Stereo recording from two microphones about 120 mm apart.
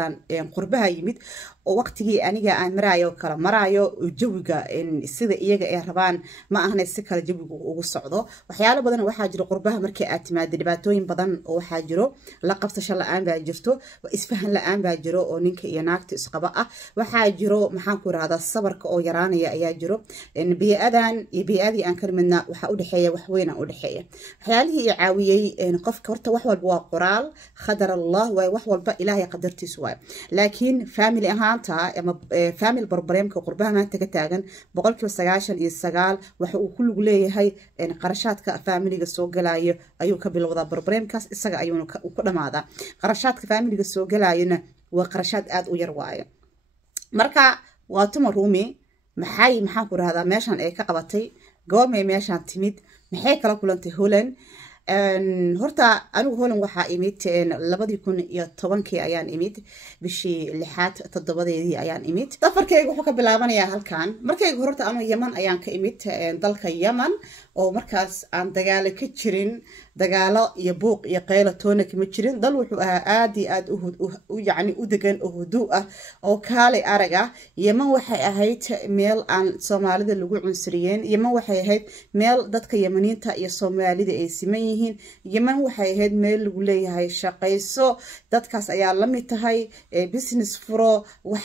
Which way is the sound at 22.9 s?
25° right (ahead or behind).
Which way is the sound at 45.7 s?
25° right (ahead or behind).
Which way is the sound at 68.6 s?
25° right (ahead or behind).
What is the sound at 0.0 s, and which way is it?
Speech, 25° right (ahead or behind).